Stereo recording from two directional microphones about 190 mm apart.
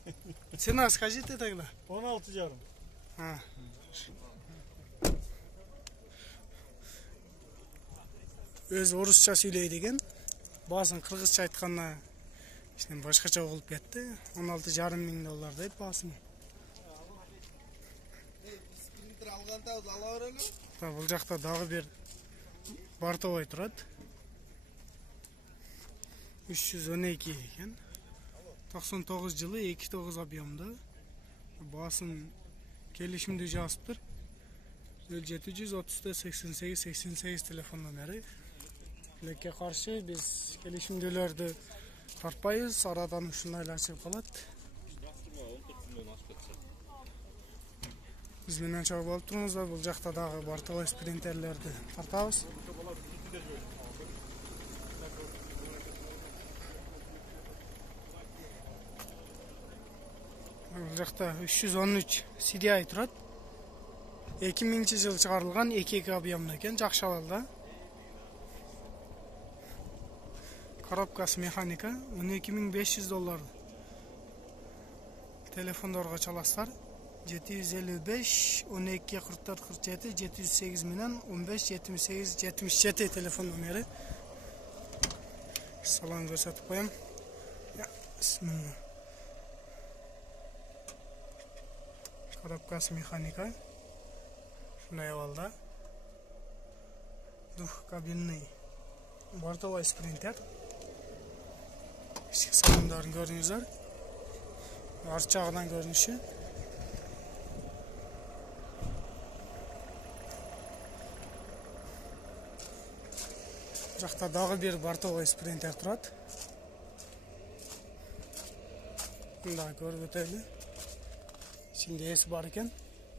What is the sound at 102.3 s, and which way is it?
Speech, 15° left (ahead or behind).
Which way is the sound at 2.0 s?
45° right (ahead or behind).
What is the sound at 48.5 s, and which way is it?
Speech, 15° left (ahead or behind).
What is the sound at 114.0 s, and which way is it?
Speech, 15° left (ahead or behind).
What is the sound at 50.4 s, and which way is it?
Speech, 15° left (ahead or behind).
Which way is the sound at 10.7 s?
25° left (ahead or behind).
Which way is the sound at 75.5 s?
Centre (ahead or behind).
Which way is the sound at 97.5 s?
5° left (ahead or behind).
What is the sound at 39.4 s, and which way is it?
Speech, 25° left (ahead or behind).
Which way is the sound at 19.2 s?
70° left (ahead or behind).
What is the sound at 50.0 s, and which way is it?
Speech, centre (ahead or behind).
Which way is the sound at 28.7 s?
Centre (ahead or behind).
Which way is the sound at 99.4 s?
20° left (ahead or behind).